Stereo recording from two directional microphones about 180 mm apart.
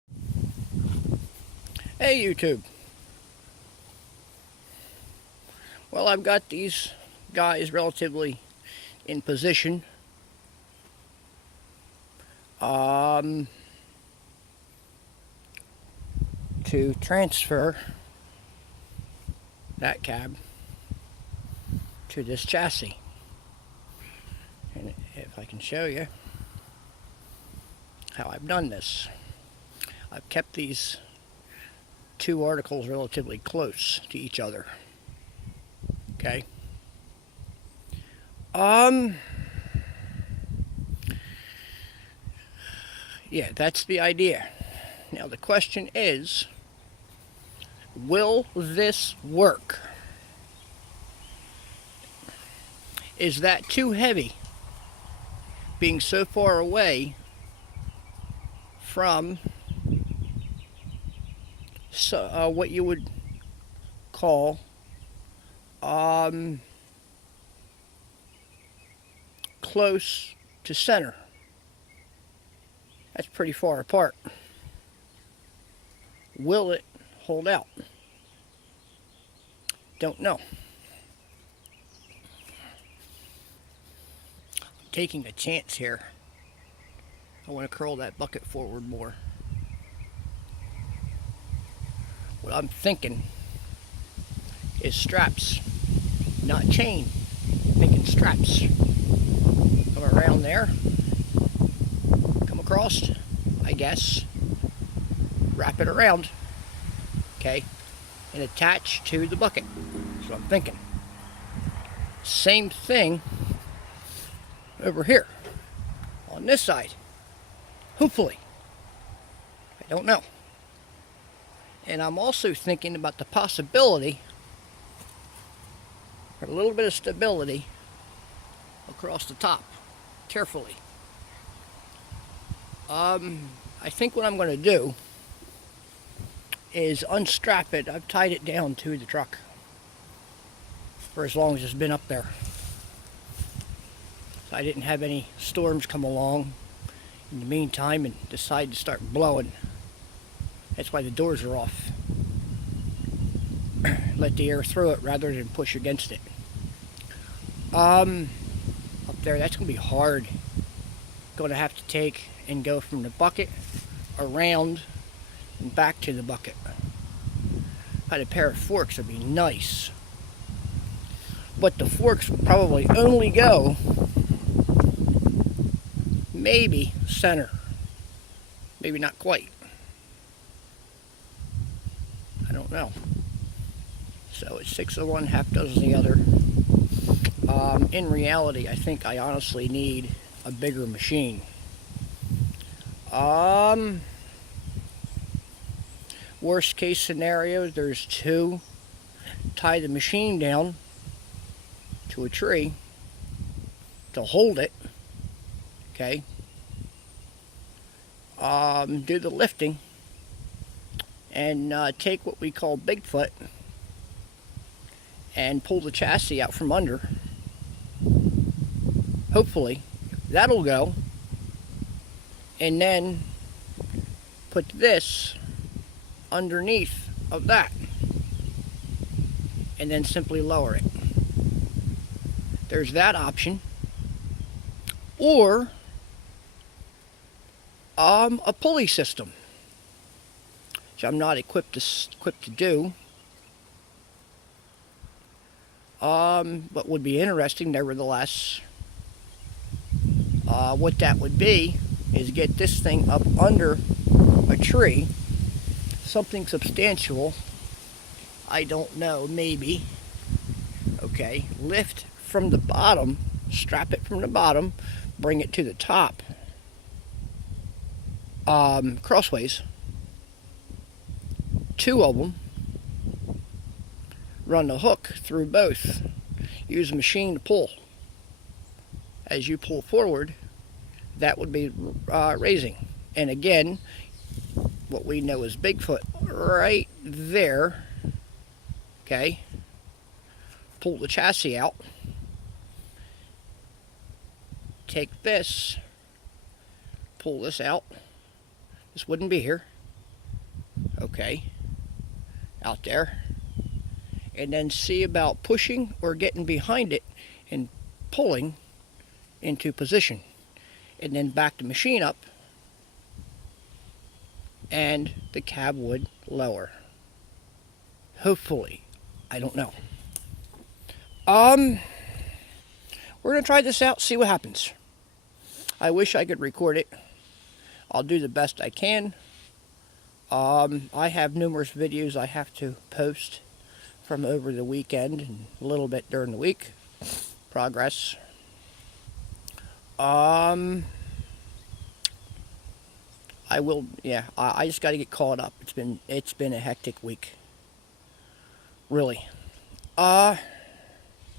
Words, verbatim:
Hey YouTube. Well, I've got these guys relatively in position. Um, to transfer that cab to this chassis. And if I can show you how I've done this. I've kept these two articles relatively close to each other. Okay. Um, yeah, that's the idea. Now the question is, will this work? Is that too heavy, being so far away from so, uh, what you would call um, close to center? That's pretty far apart. Will it hold out? Don't know. I'm taking a chance here. I want to curl that bucket forward more. What I'm thinking is straps, not chain. I'm thinking straps. Come around there. Come across, I guess. Wrap it around. Okay. And attach to the bucket. That's what I'm thinking. Same thing over here. On this side. Hopefully. I don't know. And I'm also thinking about the possibility for a little bit of stability across the top, carefully. Um, I think what I'm going to do is unstrap it. I've tied it down to the truck for as long as it's been up there. So I didn't have any storms come along in the meantime and decide to start blowing. That's why the doors are off. Let the air through it rather than push against it. Um, up there, that's going to be hard. Going to have to take and go from the bucket around and back to the bucket. Had a pair of forks would be nice. But the forks would probably only go maybe center. Maybe not quite. I don't know. So it's six of one, half dozen the other. Um, in reality, I think I honestly need a bigger machine. Um, worst case scenario, there's two. Tie the machine down to a tree to hold it. Okay. Um, do the lifting and uh, take what we call Bigfoot and pull the chassis out from under. Hopefully that'll go, and then put this underneath of that and then simply lower it. There's that option. Or um, a pulley system, which I'm not equipped to, equipped to do. Um, but would be interesting nevertheless. Uh, what that would be is get this thing up under a tree, something substantial, I don't know, maybe, okay, lift from the bottom, strap it from the bottom, bring it to the top, um, crossways, two of them, run the hook through both, use a machine to pull. As you pull forward, that would be uh, raising. And again, what we know is Bigfoot right there. Okay. Pull the chassis out. Take this. Pull this out. This wouldn't be here. Okay. Out there. And then see about pushing or getting behind it and pulling into position, and then back the machine up, and the cab would lower. Hopefully. I don't know. Um, we're going to try this out, see what happens. I wish I could record it. I'll do the best I can. Um, I have numerous videos I have to post from over the weekend and a little bit during the week. Progress. Um, I will, yeah, I, I just got to get caught up. It's been, it's been a hectic week. Really. Uh,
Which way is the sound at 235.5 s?
45° left (ahead or behind).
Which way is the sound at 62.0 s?
20° left (ahead or behind).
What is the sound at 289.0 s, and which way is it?
Speech, 30° left (ahead or behind).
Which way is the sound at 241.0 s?
40° left (ahead or behind).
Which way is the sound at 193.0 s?
35° left (ahead or behind).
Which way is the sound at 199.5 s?
30° left (ahead or behind).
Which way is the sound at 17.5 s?
35° left (ahead or behind).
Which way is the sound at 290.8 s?
30° left (ahead or behind).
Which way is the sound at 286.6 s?
30° left (ahead or behind).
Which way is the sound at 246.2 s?
35° left (ahead or behind).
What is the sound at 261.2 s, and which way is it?
Speech, 45° left (ahead or behind).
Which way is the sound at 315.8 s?
45° left (ahead or behind).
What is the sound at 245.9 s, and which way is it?
Speech, 55° left (ahead or behind).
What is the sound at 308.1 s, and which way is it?
Speech, 30° left (ahead or behind).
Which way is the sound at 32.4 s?
40° left (ahead or behind).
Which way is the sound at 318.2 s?
40° left (ahead or behind).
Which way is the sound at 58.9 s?
35° left (ahead or behind).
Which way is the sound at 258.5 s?
40° left (ahead or behind).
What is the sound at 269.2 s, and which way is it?
Speech, 35° left (ahead or behind).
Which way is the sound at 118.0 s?
40° left (ahead or behind).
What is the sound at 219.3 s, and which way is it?
Speech, 20° left (ahead or behind).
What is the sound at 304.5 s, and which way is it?
Speech, 25° left (ahead or behind).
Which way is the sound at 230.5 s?
55° left (ahead or behind).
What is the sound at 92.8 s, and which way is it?
Speech, 25° left (ahead or behind).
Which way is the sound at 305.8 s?
40° left (ahead or behind).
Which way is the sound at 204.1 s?
25° left (ahead or behind).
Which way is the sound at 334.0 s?
40° left (ahead or behind).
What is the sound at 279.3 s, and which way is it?
Speech, 30° left (ahead or behind).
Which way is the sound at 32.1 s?
25° left (ahead or behind).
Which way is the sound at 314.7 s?
30° left (ahead or behind).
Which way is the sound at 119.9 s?
50° left (ahead or behind).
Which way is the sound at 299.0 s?
40° left (ahead or behind).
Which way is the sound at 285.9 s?
45° left (ahead or behind).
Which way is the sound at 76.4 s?
30° left (ahead or behind).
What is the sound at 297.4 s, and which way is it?
Speech, 30° left (ahead or behind).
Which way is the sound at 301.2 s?
35° left (ahead or behind).